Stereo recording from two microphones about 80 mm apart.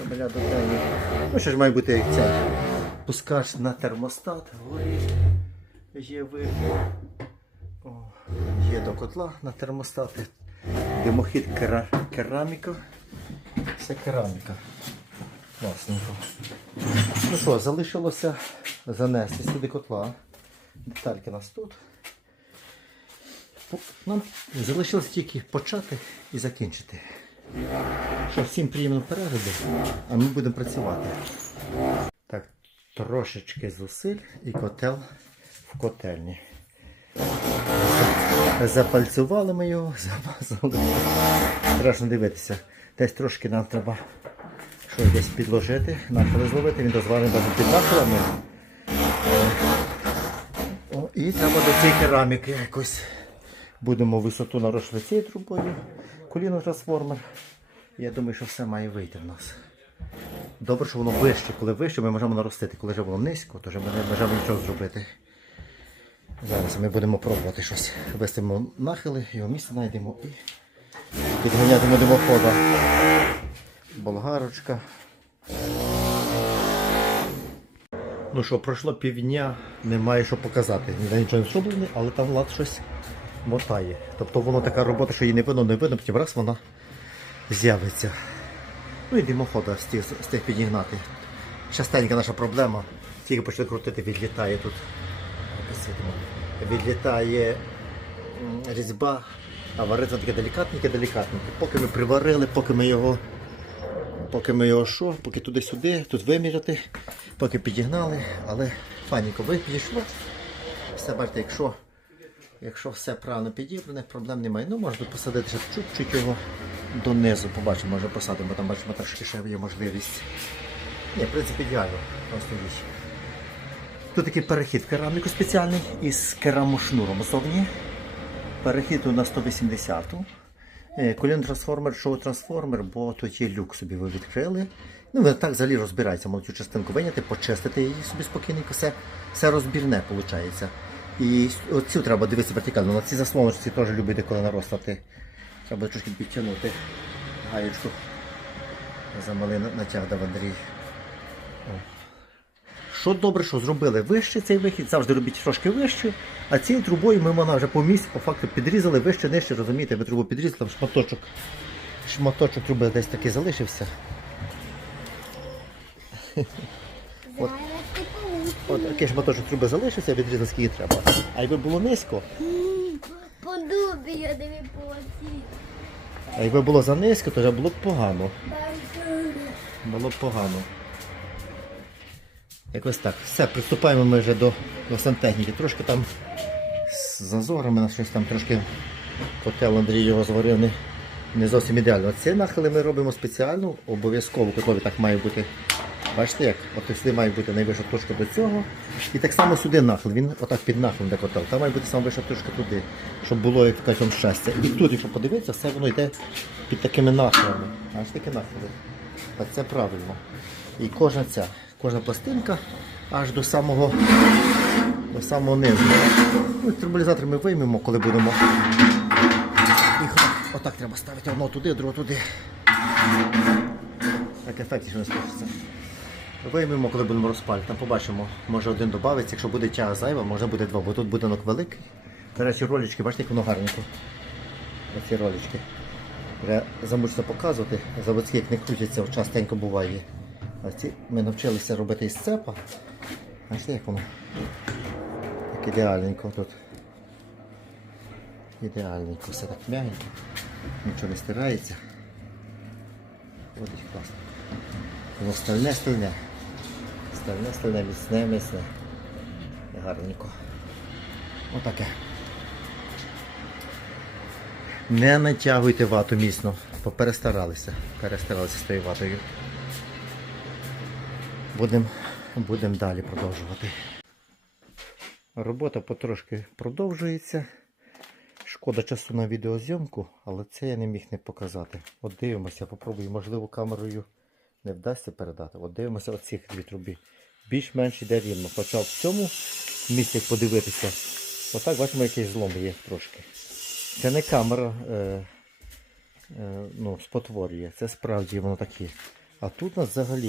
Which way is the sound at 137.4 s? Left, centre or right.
Right.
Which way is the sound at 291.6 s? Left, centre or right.
Right.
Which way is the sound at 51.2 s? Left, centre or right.
Right.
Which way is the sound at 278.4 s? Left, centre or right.
Right.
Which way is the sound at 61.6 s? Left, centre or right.
Right.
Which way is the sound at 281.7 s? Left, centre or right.
Right.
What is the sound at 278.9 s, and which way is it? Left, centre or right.
Speech, right.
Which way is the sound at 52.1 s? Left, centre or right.
Right.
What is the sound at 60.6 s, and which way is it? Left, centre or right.
Speech, right.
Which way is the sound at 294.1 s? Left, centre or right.
Right.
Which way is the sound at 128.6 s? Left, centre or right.
Right.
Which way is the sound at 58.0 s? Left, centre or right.
Right.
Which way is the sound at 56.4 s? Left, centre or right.
Right.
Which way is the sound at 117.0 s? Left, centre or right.
Right.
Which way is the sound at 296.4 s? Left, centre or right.
Right.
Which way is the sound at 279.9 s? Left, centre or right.
Right.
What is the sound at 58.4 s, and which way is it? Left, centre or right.
Speech, right.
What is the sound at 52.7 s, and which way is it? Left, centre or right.
Speech, right.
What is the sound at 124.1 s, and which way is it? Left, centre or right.
Speech, right.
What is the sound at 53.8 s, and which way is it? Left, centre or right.
Speech, right.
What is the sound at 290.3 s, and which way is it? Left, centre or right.
Speech, centre.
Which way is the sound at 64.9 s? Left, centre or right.
Right.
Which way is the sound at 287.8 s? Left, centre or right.
Right.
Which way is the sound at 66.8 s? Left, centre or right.
Right.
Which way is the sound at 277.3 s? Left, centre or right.
Right.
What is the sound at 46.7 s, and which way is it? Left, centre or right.
Speech, right.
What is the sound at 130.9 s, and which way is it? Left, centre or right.
Speech, right.